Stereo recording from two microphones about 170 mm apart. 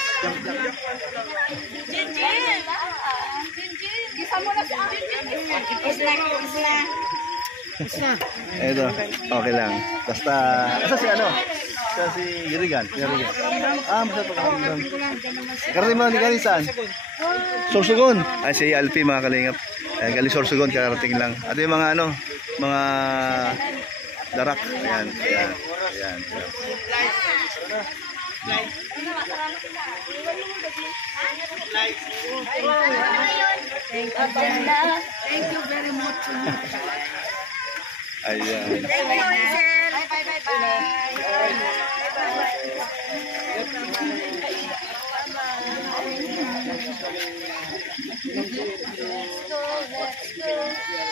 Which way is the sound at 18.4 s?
10° right (ahead or behind).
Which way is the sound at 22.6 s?
Centre (ahead or behind).